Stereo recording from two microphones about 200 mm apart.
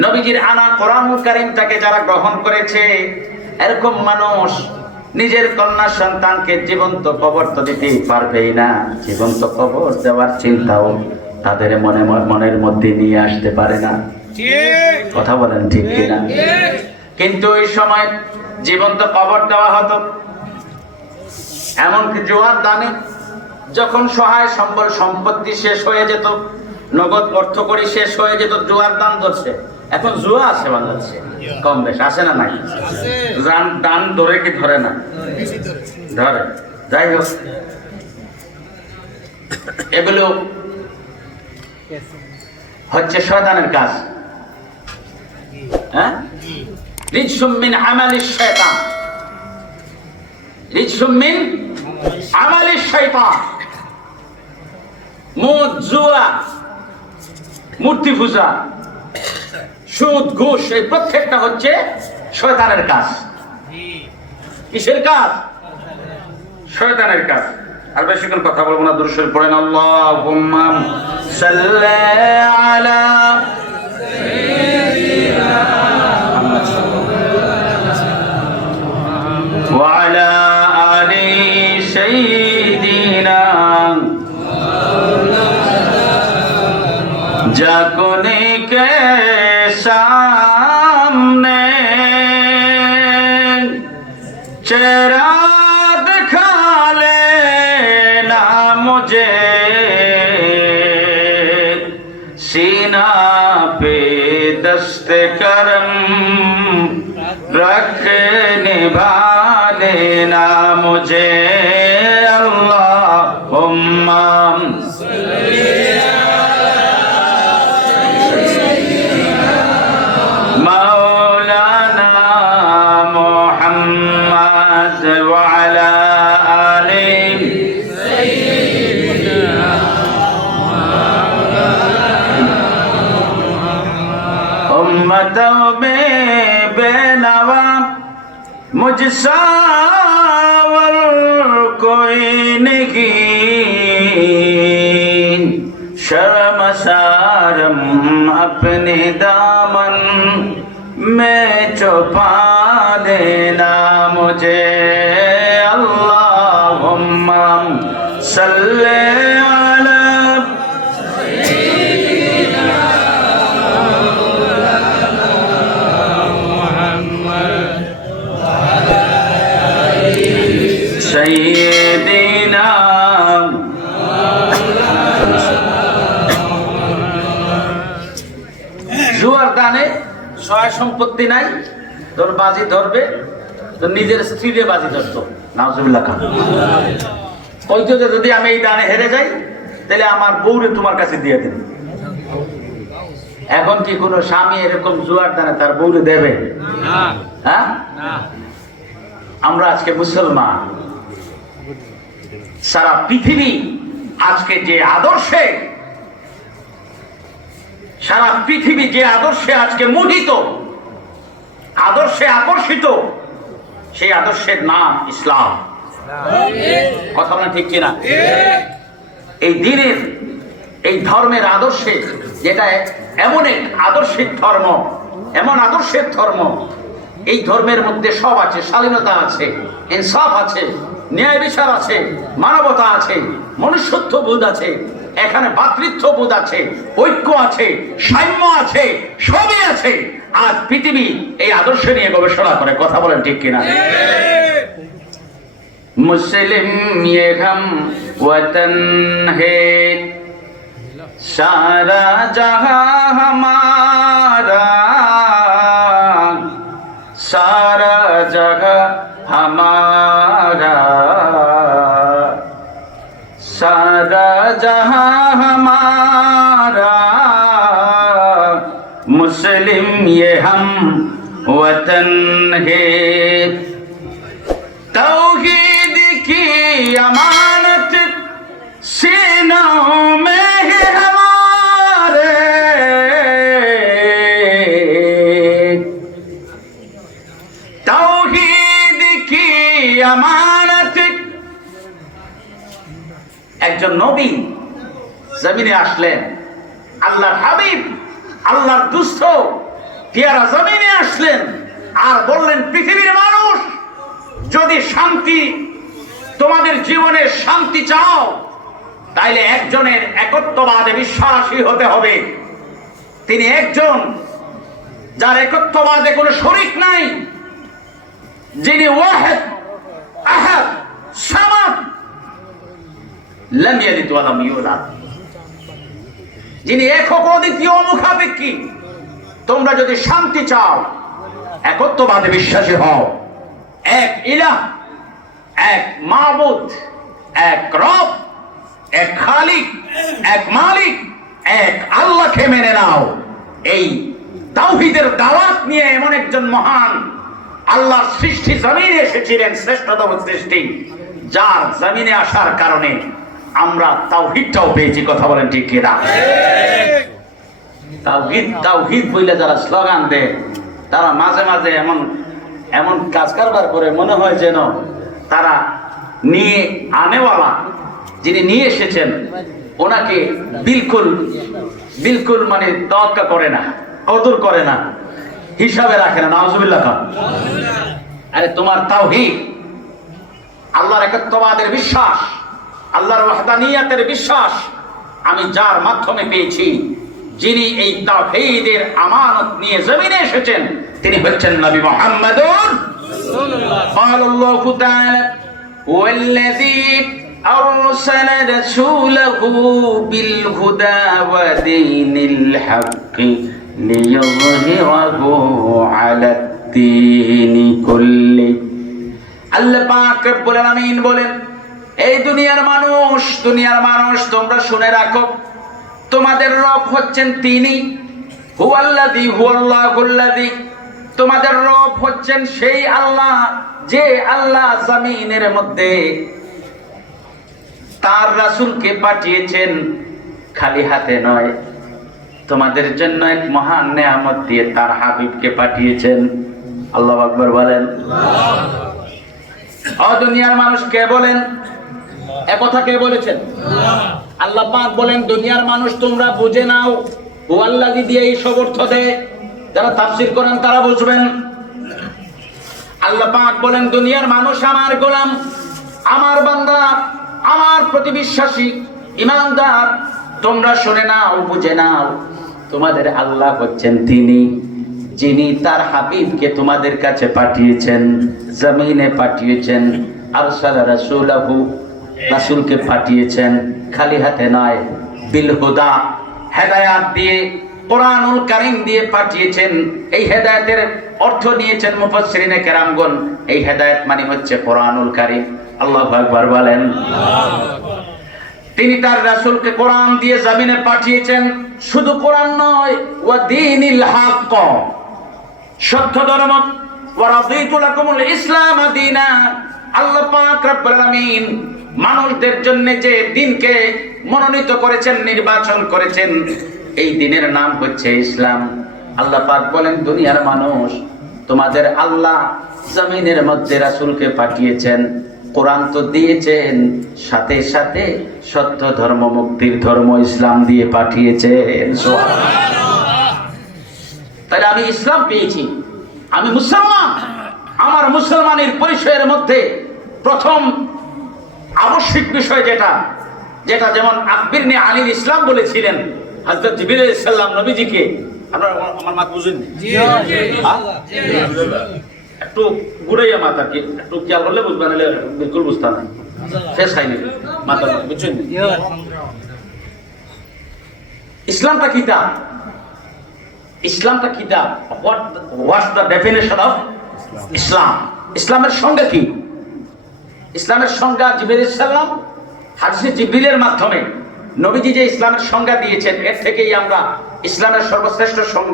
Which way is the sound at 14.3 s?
40° left (ahead or behind).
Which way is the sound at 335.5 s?
60° right (ahead or behind).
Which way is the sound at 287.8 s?
60° right (ahead or behind).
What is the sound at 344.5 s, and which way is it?
A man's voice, 60° right (ahead or behind).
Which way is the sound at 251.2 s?
60° right (ahead or behind).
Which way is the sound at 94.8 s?
60° right (ahead or behind).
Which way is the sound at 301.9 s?
60° right (ahead or behind).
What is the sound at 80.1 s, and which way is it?
Mantra, 60° right (ahead or behind).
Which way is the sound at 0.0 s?
60° right (ahead or behind).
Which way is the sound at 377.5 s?
45° left (ahead or behind).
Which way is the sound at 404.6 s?
60° right (ahead or behind).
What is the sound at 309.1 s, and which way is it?
A man's voice, 60° right (ahead or behind).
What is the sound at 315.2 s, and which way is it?
A man's voice, 60° right (ahead or behind).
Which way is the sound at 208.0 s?
60° right (ahead or behind).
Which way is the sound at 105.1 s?
60° right (ahead or behind).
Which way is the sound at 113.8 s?
60° right (ahead or behind).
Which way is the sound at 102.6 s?
60° right (ahead or behind).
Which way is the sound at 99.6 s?
60° right (ahead or behind).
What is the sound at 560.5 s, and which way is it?
A man's voice, 60° right (ahead or behind).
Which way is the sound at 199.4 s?
60° right (ahead or behind).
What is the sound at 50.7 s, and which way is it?
A man's voice, 60° right (ahead or behind).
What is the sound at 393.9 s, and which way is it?
A man's voice, 60° right (ahead or behind).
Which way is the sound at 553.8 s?
60° right (ahead or behind).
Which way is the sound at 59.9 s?
60° right (ahead or behind).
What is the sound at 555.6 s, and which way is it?
A man's voice, 60° right (ahead or behind).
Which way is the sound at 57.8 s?
60° right (ahead or behind).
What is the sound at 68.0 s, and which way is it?
A man's voice, 60° right (ahead or behind).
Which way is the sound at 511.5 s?
60° right (ahead or behind).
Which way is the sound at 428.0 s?
60° right (ahead or behind).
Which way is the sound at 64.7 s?
60° right (ahead or behind).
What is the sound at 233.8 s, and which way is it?
A man's voice, 60° right (ahead or behind).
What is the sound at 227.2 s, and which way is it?
A man's voice, 60° right (ahead or behind).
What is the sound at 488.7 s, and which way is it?
A man's voice, 60° right (ahead or behind).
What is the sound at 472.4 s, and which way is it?
A man's voice, 60° right (ahead or behind).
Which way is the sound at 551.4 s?
60° right (ahead or behind).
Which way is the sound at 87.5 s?
60° right (ahead or behind).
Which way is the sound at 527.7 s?
60° right (ahead or behind).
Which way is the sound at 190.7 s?
60° right (ahead or behind).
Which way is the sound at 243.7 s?
45° left (ahead or behind).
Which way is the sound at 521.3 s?
60° right (ahead or behind).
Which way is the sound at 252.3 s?
60° right (ahead or behind).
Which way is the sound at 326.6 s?
60° right (ahead or behind).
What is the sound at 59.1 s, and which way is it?
Cutlery, 55° left (ahead or behind).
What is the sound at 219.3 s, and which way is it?
A man's voice, 60° right (ahead or behind).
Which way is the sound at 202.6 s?
60° right (ahead or behind).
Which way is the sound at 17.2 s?
60° right (ahead or behind).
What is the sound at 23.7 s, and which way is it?
A man's voice, 60° right (ahead or behind).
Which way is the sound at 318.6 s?
60° right (ahead or behind).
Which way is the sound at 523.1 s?
40° left (ahead or behind).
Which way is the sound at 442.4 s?
60° right (ahead or behind).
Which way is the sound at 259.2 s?
60° right (ahead or behind).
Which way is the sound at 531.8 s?
60° right (ahead or behind).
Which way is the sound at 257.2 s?
60° right (ahead or behind).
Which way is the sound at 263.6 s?
60° right (ahead or behind).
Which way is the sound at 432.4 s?
60° right (ahead or behind).